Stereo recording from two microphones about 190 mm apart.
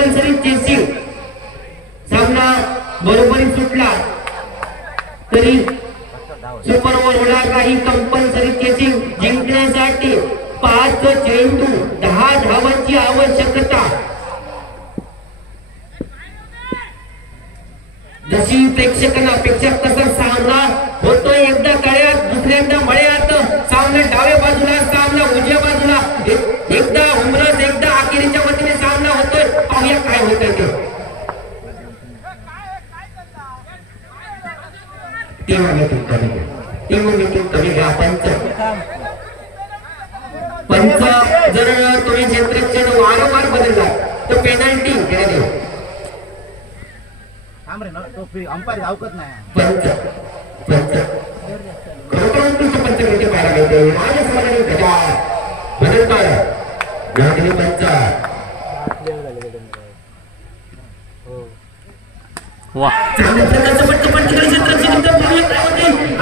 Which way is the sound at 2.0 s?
40° right (ahead or behind).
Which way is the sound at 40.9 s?
45° right (ahead or behind).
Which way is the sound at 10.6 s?
40° right (ahead or behind).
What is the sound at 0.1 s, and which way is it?
Music, 40° right (ahead or behind).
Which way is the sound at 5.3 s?
40° right (ahead or behind).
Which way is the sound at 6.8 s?
40° right (ahead or behind).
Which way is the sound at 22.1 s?
40° right (ahead or behind).